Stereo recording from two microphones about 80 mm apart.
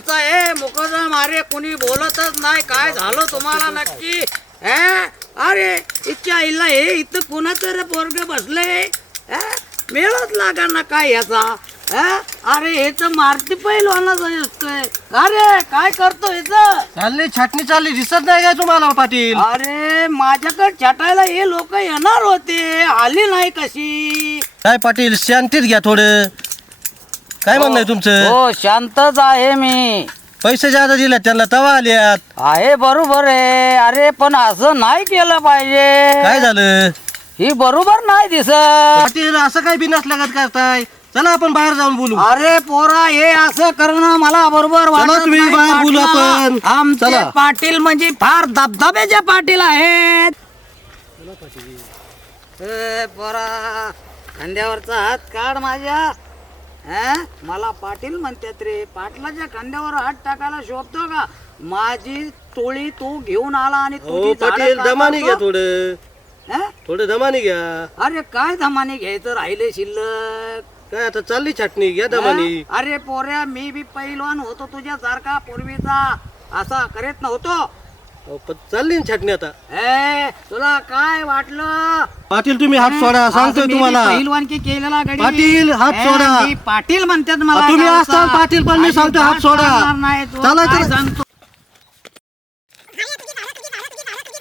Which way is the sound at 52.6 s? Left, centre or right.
Centre.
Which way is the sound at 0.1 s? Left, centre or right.
Centre.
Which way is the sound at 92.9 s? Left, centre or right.
Centre.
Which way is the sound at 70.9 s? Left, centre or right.
Centre.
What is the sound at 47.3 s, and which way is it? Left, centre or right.
Speech, centre.